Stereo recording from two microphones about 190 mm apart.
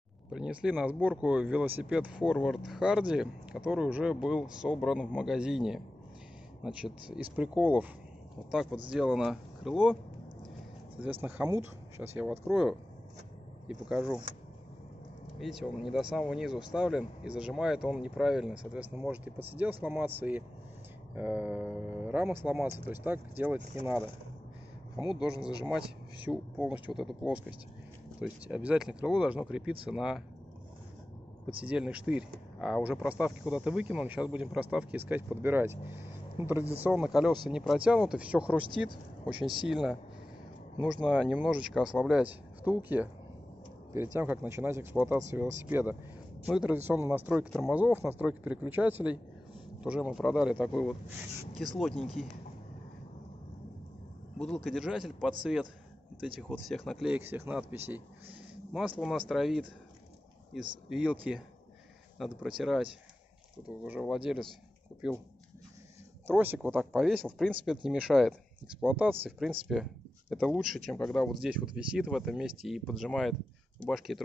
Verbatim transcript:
Принесли на сборку велосипед Forward Hardy, который уже был собран в магазине. Значит, из приколов вот так вот сделано крыло. Соответственно, хомут. Сейчас я его открою и покажу. Видите, он не до самого низу вставлен и зажимает он неправильно. Соответственно, может и подсидел сломаться, и э, рама сломаться. То есть так делать не надо. Хомут должен зажимать всю полностью вот эту плоскость. То есть обязательно крыло должно крепиться на подседельный штырь. А уже проставки куда-то выкинул. Сейчас будем проставки искать, подбирать. Ну, традиционно колеса не протянуты, все хрустит очень сильно. Нужно немножечко ослаблять втулки перед тем, как начинать эксплуатацию велосипеда. Ну и традиционно настройка тормозов, настройка переключателей. Вот уже мы продали такой вот кислотненький бутылкодержатель под цвет вот этих вот всех наклеек, всех надписей. Масло у нас травит из вилки, надо протирать. Тут уже владелец купил тросик, вот так повесил. В принципе, это не мешает эксплуатации. В принципе, это лучше, чем когда вот здесь вот висит в этом месте и поджимает башки.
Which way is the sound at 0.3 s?
5° right (ahead or behind).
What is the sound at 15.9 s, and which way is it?
Speech, 5° right (ahead or behind).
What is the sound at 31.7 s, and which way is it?
Speech, 5° right (ahead or behind).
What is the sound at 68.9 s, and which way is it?
Speech, 10° right (ahead or behind).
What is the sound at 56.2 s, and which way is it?
Speech, 5° right (ahead or behind).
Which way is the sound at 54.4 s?
Centre (ahead or behind).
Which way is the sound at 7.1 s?
30° right (ahead or behind).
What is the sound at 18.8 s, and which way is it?
Speech, 10° right (ahead or behind).